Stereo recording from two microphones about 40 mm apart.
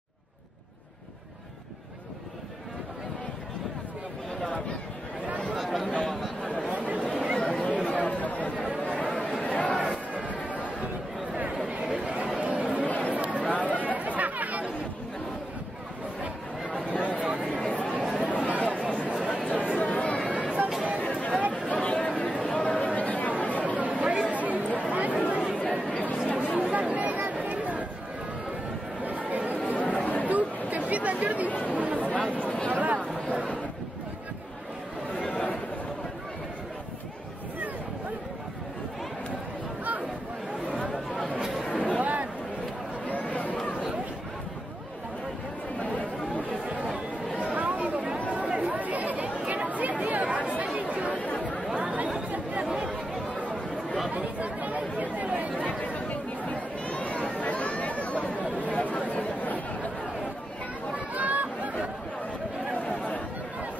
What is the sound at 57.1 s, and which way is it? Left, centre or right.
Chatter, left.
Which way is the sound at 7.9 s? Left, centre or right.
Left.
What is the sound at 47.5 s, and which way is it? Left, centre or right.
Chatter, right.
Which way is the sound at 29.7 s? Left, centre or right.
Left.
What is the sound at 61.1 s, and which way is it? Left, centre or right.
Chatter, right.